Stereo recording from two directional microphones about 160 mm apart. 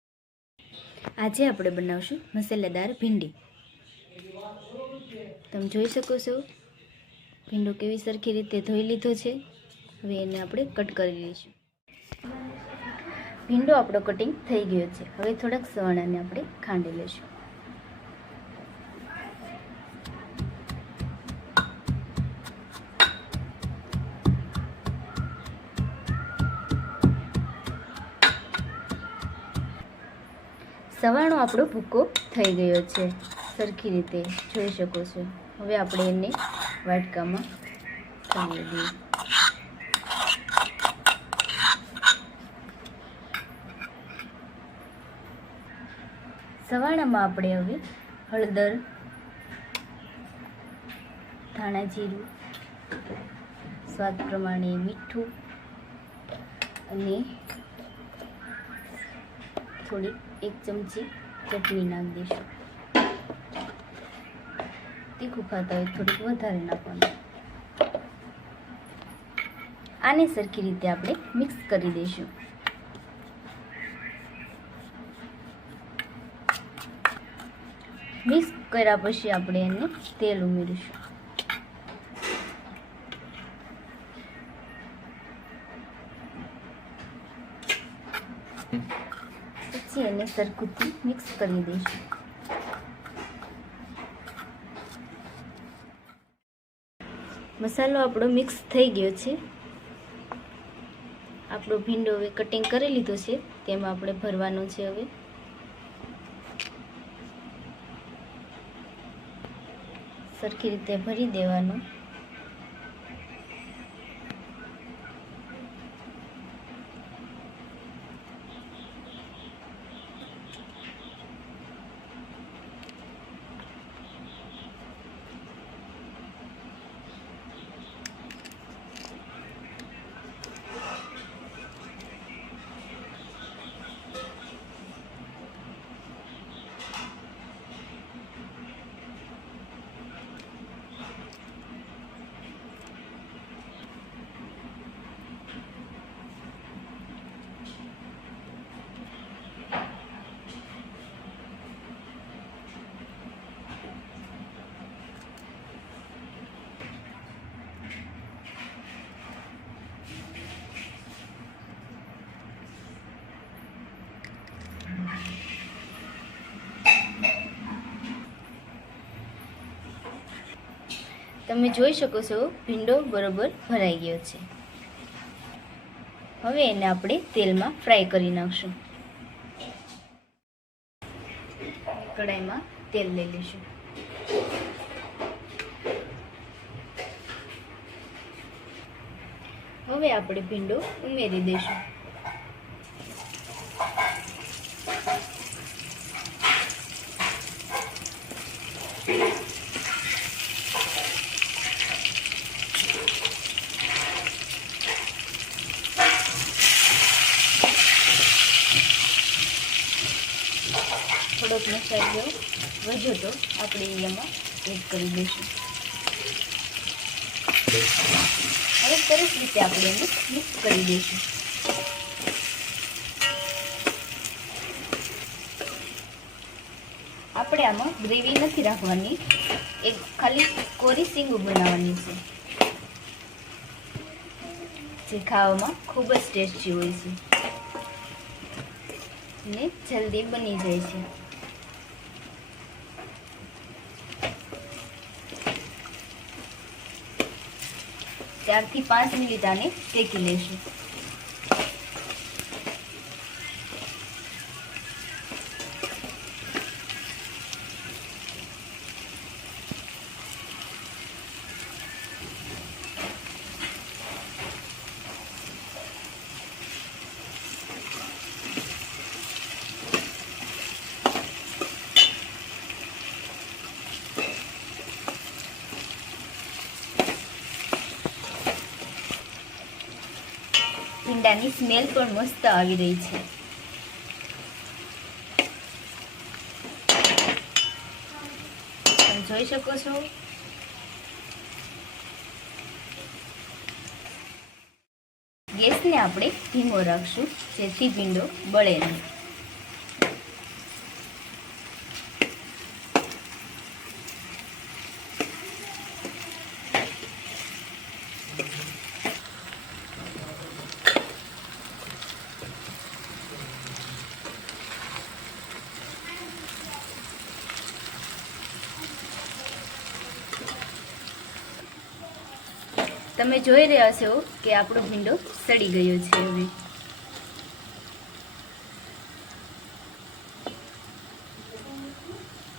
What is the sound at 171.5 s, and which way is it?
A woman's voice, centre (ahead or behind).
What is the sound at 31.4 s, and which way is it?
Cutlery, 5° right (ahead or behind).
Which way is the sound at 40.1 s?
Centre (ahead or behind).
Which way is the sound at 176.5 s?
Centre (ahead or behind).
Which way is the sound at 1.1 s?
70° left (ahead or behind).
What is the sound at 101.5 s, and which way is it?
A woman's voice, 10° right (ahead or behind).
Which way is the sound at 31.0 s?
5° right (ahead or behind).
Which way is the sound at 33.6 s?
5° right (ahead or behind).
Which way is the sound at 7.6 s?
60° left (ahead or behind).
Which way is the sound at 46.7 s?
10° left (ahead or behind).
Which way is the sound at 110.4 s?
15° right (ahead or behind).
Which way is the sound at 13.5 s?
5° right (ahead or behind).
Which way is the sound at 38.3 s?
Centre (ahead or behind).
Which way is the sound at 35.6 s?
Centre (ahead or behind).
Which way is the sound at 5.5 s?
60° left (ahead or behind).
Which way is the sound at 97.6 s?
15° right (ahead or behind).